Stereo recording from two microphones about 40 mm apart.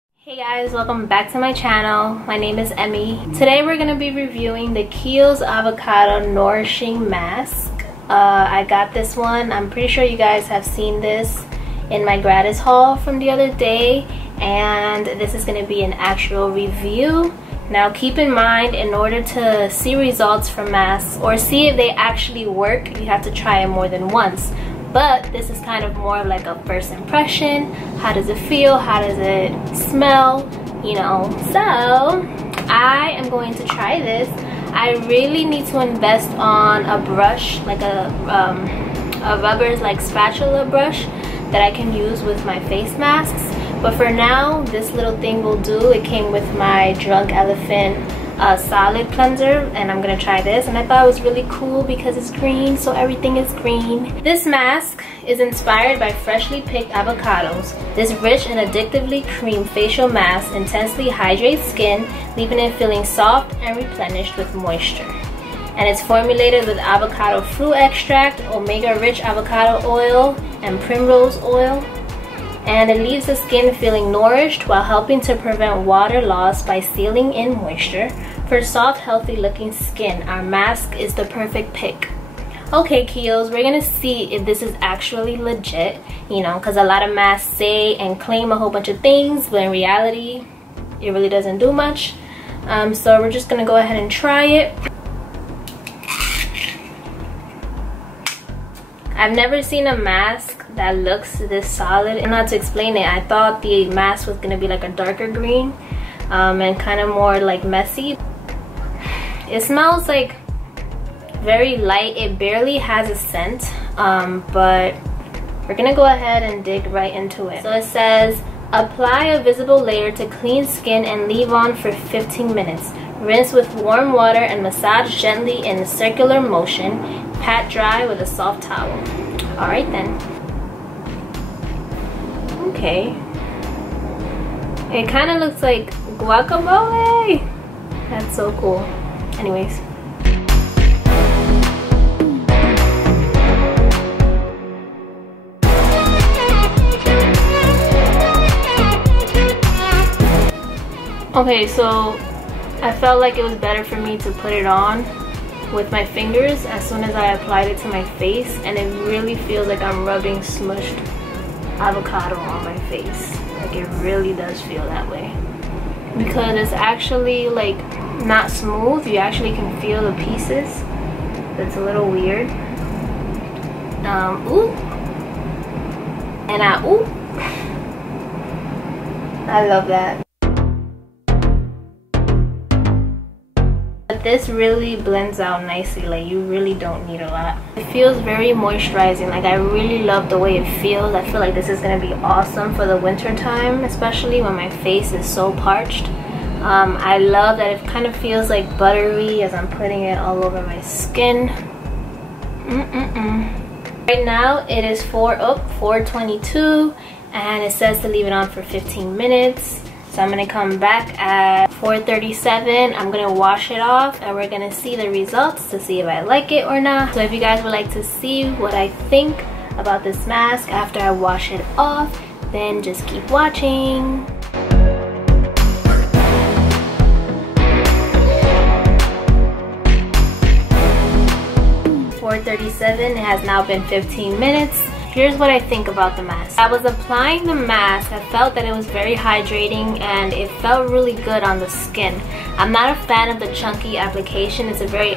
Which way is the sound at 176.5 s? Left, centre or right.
Centre.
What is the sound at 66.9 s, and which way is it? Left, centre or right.
A woman's voice, centre.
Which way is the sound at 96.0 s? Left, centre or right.
Centre.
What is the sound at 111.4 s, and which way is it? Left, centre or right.
A woman's voice, centre.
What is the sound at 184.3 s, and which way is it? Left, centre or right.
A woman's voice, centre.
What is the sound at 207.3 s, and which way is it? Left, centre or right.
Music, centre.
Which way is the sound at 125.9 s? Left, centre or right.
Centre.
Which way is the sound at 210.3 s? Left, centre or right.
Centre.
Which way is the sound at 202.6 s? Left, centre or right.
Centre.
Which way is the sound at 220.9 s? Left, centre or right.
Centre.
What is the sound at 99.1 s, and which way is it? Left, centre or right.
A woman's voice, centre.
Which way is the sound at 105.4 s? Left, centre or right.
Centre.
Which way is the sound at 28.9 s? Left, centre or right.
Centre.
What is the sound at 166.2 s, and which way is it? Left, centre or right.
A woman's voice, centre.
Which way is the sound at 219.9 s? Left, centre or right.
Right.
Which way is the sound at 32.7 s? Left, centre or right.
Centre.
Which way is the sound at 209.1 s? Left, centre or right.
Centre.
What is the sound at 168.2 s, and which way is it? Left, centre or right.
Music, centre.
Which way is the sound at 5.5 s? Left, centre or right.
Centre.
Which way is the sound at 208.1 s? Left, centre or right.
Centre.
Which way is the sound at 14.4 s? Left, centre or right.
Right.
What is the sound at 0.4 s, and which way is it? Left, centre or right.
A woman's voice, right.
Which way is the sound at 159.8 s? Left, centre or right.
Centre.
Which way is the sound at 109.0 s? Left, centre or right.
Centre.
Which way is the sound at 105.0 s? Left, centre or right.
Centre.